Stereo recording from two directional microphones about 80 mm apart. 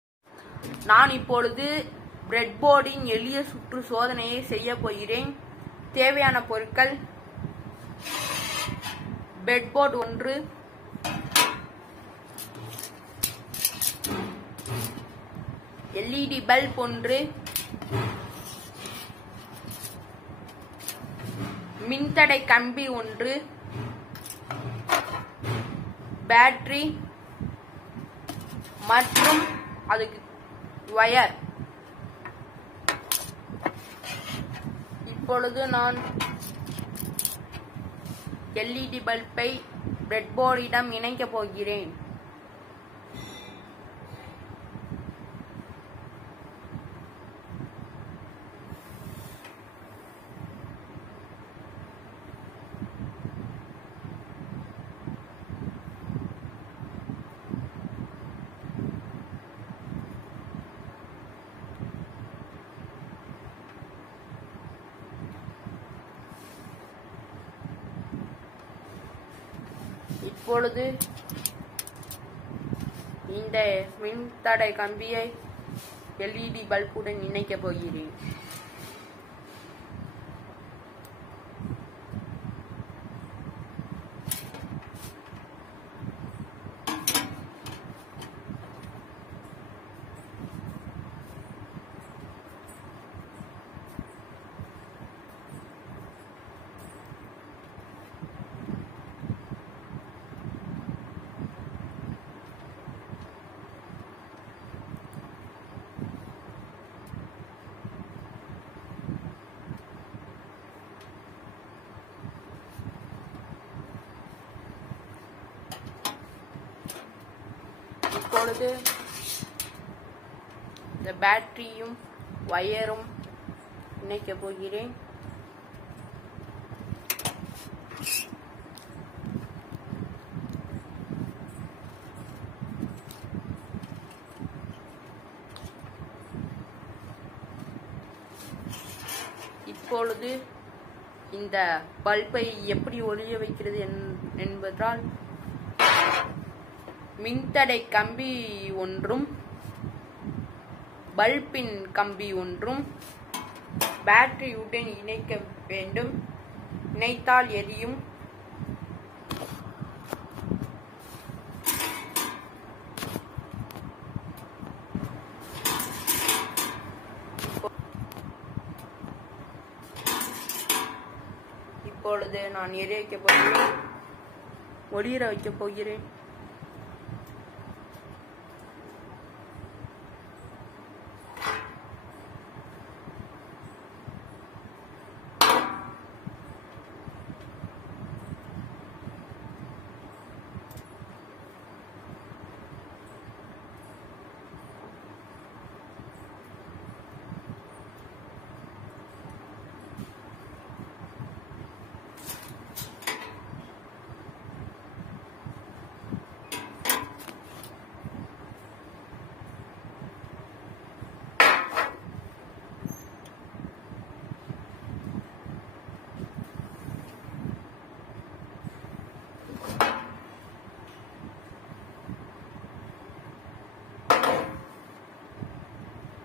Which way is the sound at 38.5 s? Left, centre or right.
Centre.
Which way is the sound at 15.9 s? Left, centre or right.
Right.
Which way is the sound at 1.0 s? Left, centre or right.
Centre.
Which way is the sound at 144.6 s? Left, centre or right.
Centre.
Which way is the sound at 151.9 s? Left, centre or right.
Centre.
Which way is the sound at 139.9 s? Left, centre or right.
Centre.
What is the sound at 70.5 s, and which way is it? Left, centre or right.
Speech, right.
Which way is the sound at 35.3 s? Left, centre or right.
Right.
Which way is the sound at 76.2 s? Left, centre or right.
Centre.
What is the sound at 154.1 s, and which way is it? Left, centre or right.
Speech, centre.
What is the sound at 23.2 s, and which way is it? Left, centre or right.
Speech, centre.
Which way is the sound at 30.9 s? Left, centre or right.
Centre.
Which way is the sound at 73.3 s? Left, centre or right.
Right.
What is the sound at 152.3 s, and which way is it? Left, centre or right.
Speech, centre.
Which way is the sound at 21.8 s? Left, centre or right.
Centre.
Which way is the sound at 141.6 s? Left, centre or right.
Centre.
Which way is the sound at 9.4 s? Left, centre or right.
Centre.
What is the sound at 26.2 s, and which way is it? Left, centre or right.
A woman's voice, centre.